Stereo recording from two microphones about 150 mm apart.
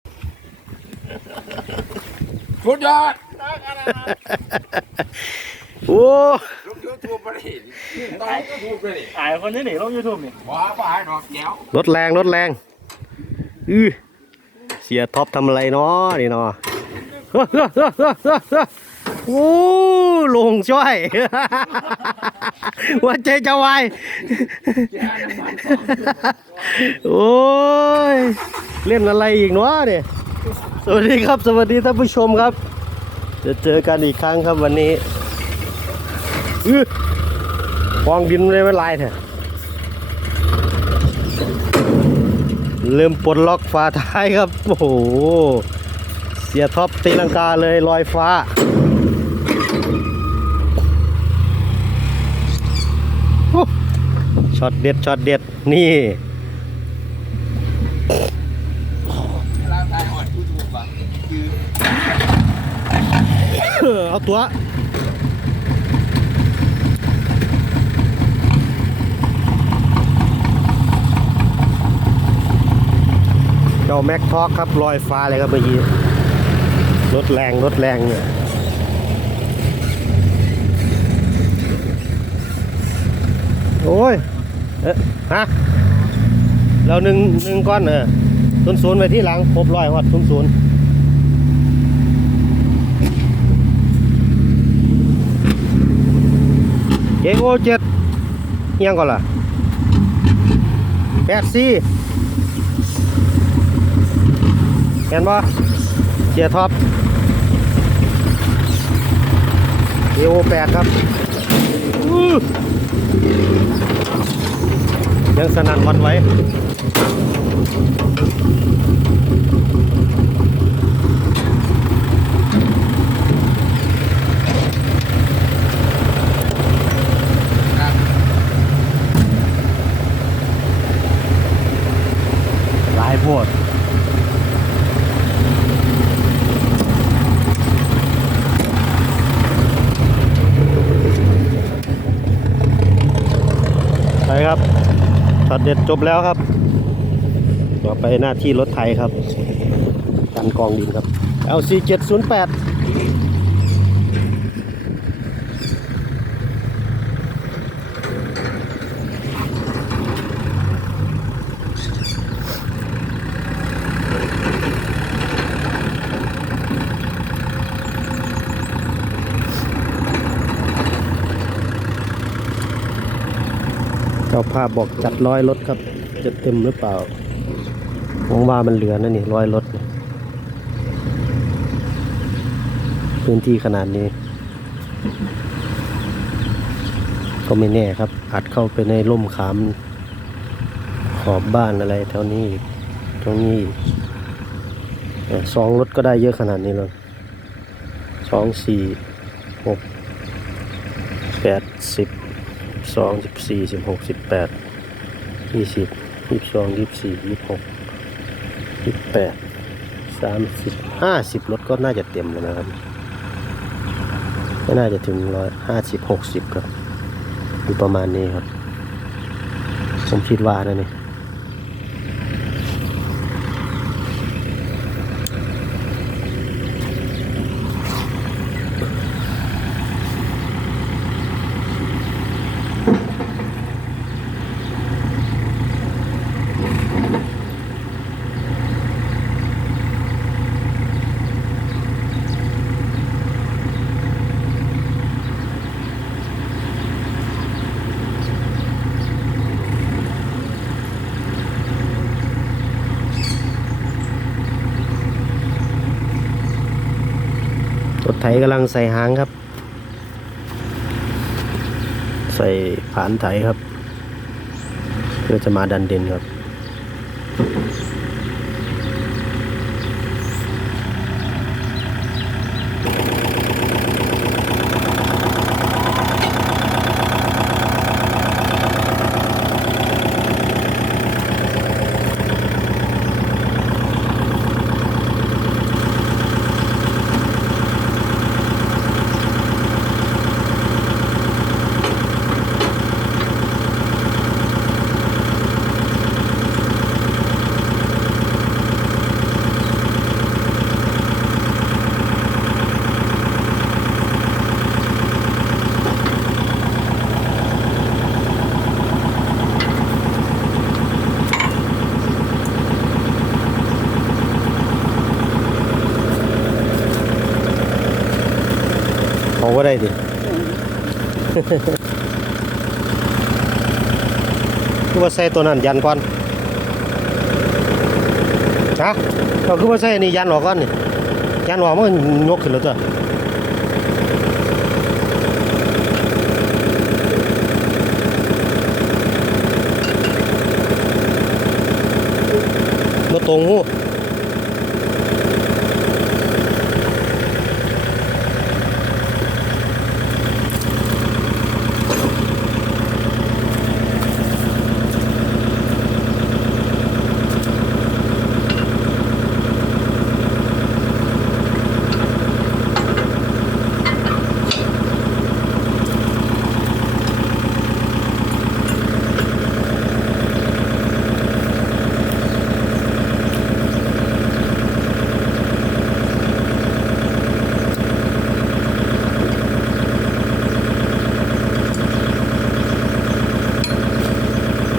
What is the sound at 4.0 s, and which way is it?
Speech, centre (ahead or behind).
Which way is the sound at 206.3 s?
10° left (ahead or behind).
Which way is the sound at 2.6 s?
30° left (ahead or behind).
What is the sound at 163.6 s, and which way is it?
Vehicle, 5° left (ahead or behind).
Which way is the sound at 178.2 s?
20° left (ahead or behind).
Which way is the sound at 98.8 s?
5° right (ahead or behind).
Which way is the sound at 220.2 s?
10° left (ahead or behind).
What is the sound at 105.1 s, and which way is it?
Speech, 15° right (ahead or behind).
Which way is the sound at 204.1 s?
Centre (ahead or behind).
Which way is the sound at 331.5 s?
20° left (ahead or behind).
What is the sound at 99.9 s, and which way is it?
Vehicle, centre (ahead or behind).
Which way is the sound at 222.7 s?
35° left (ahead or behind).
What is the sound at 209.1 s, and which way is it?
Speech, 25° left (ahead or behind).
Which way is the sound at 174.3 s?
20° right (ahead or behind).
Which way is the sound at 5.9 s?
10° right (ahead or behind).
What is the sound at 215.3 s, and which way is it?
Speech, centre (ahead or behind).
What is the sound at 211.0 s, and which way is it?
Speech, centre (ahead or behind).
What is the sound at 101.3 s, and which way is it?
Speech, 25° right (ahead or behind).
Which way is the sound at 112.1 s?
5° right (ahead or behind).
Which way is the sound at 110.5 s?
20° right (ahead or behind).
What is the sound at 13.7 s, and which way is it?
Speech, 10° left (ahead or behind).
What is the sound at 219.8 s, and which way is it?
Vehicle, centre (ahead or behind).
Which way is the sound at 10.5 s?
30° right (ahead or behind).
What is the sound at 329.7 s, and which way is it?
Speech, centre (ahead or behind).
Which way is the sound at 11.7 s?
10° left (ahead or behind).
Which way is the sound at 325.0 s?
Centre (ahead or behind).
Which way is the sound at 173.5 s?
15° left (ahead or behind).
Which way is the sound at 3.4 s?
15° right (ahead or behind).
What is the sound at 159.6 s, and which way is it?
Mechanisms, 20° left (ahead or behind).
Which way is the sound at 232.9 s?
5° left (ahead or behind).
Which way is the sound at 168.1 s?
10° left (ahead or behind).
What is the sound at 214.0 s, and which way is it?
Vehicle, 15° left (ahead or behind).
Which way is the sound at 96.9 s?
Centre (ahead or behind).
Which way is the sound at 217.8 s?
5° left (ahead or behind).